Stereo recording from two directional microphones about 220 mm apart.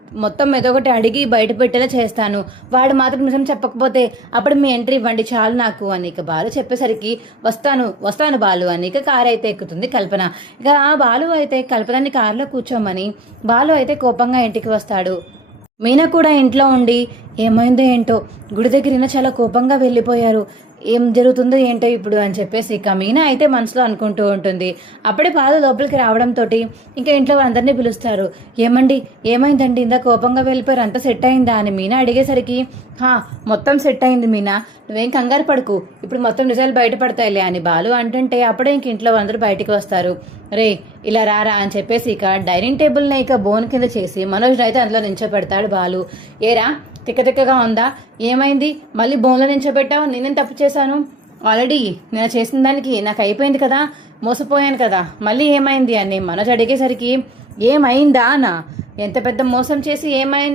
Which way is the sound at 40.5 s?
25° right (ahead or behind).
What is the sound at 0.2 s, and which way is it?
A woman's voice, 25° right (ahead or behind).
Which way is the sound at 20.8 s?
20° right (ahead or behind).